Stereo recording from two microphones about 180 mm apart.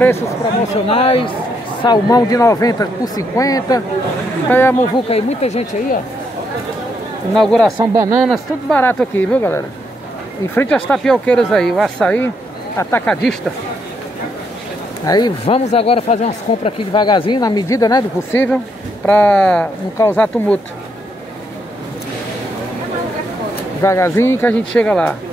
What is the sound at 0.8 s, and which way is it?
Speech, 30° left (ahead or behind).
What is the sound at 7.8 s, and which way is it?
Speech, 15° right (ahead or behind).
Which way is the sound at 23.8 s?
15° left (ahead or behind).